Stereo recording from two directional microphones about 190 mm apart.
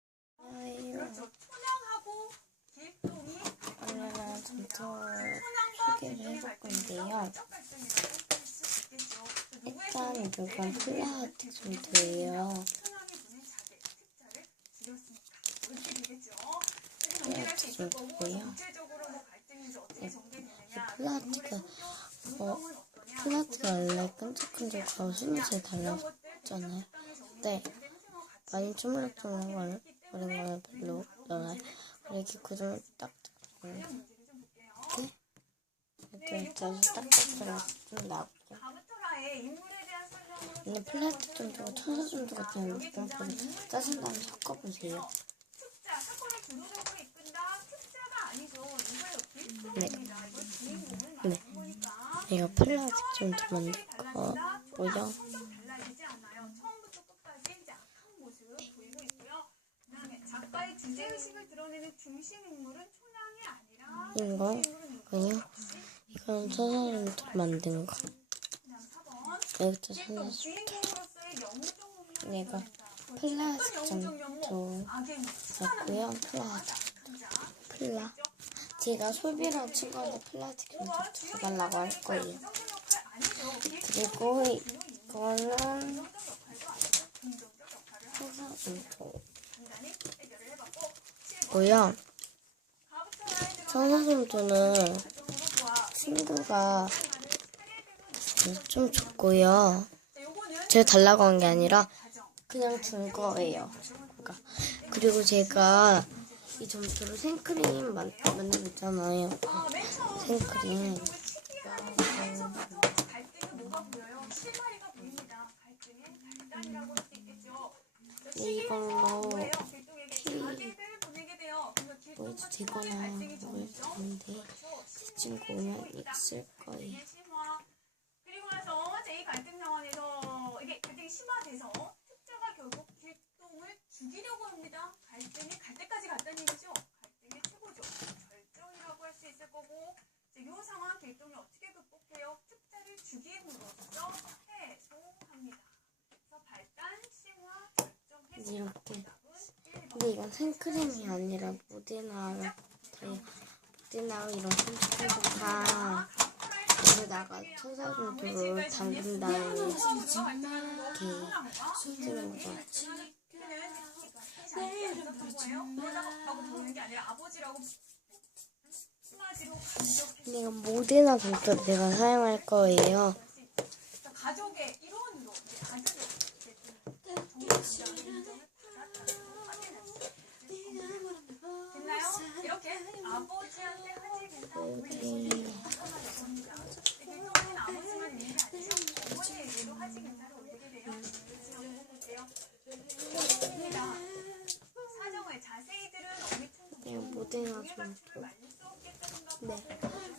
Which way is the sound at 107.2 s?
15° right (ahead or behind).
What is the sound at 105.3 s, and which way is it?
Speech, 55° right (ahead or behind).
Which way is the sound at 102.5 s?
20° right (ahead or behind).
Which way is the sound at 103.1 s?
Centre (ahead or behind).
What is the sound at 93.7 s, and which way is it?
Speech, 35° right (ahead or behind).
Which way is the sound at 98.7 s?
40° right (ahead or behind).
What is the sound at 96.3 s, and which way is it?
Speech, 15° right (ahead or behind).